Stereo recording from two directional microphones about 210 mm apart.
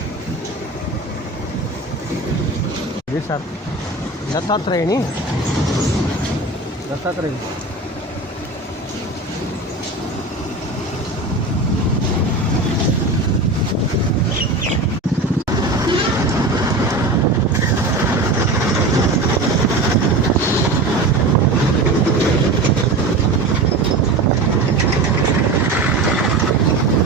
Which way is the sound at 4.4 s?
20° left (ahead or behind).